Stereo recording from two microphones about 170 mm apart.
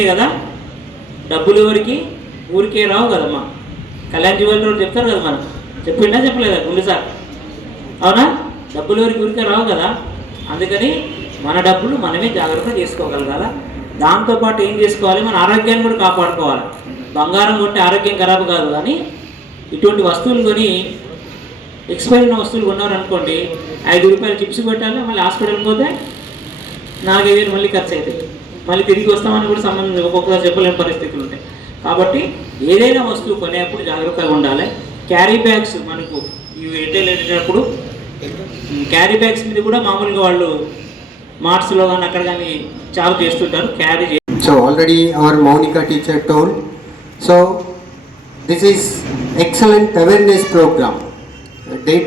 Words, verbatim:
కదా, డబ్బులు ఎవరికి ఊరికే రావు కదమ్మా. కళ్యాణ్ జ్యువెలరీ చెప్తారు కదా, మనం చెప్పిండా చెప్పలేదా గుండె సార్? అవునా? డబ్బులు ఎవరికి ఊరికే రావు కదా. అందుకని మన డబ్బులు మనమే జాగ్రత్త చేసుకోగలగాల. దాంతోపాటు ఏం చేసుకోవాలి, మన ఆరోగ్యాన్ని కూడా కాపాడుకోవాలి. బంగారం కొంటే ఆరోగ్యం ఖరాబు కాదు, కానీ ఇటువంటి వస్తువులు కొని ఎక్స్పైర్ అయిన వస్తువులు కొన్నారనుకోండి, ఐదు రూపాయలు చిప్స్ పెట్టాలి, మళ్ళీ హాస్పిటల్కి పోతే నాలుగైదు వేలు మళ్ళీ ఖర్చు అవుతాయి. మళ్ళీ తిరిగి వస్తామని కూడా సంబంధం ఒక్కొక్కసారి చెప్పలేని పరిస్థితులు ఉంటాయి. కాబట్టి ఏదైనా వస్తువు కొనేప్పుడు జాగ్రత్తగా ఉండాలి. క్యారీ బ్యాగ్స్ మనకు ఇవి వెళ్ళేటప్పుడు క్యారీ బ్యాగ్స్ మీద కూడా మామూలుగా వాళ్ళు మార్ట్స్లో కానీ అక్కడ కానీ చాలు చేస్తుంటారు carry. So already hour Mounika teacher told, so this is excellent awareness program. Data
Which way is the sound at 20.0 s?
15° right (ahead or behind).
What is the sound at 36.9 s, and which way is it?
Speech, 20° right (ahead or behind).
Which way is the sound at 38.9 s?
15° right (ahead or behind).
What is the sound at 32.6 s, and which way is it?
A man's voice, 15° right (ahead or behind).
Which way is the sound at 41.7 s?
15° right (ahead or behind).